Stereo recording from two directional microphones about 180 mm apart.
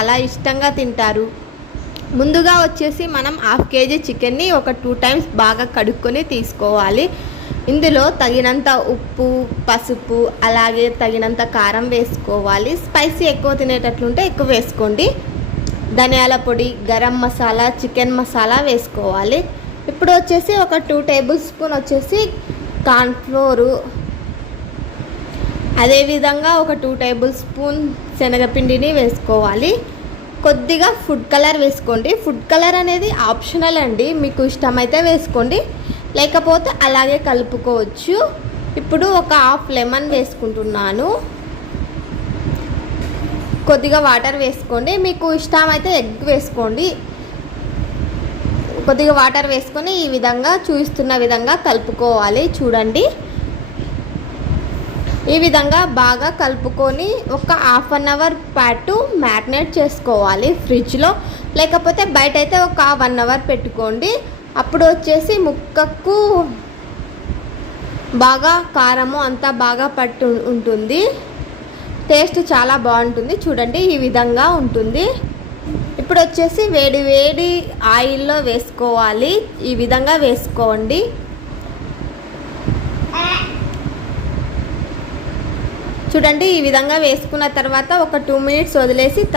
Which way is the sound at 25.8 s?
30° left (ahead or behind).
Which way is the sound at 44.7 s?
25° left (ahead or behind).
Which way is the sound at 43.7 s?
25° left (ahead or behind).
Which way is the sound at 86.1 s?
25° left (ahead or behind).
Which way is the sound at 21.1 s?
25° left (ahead or behind).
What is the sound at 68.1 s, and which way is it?
Speech, 25° left (ahead or behind).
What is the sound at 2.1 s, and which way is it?
A woman's voice, 40° left (ahead or behind).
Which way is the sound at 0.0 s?
35° left (ahead or behind).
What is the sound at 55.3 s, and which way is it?
A woman's voice, 25° left (ahead or behind).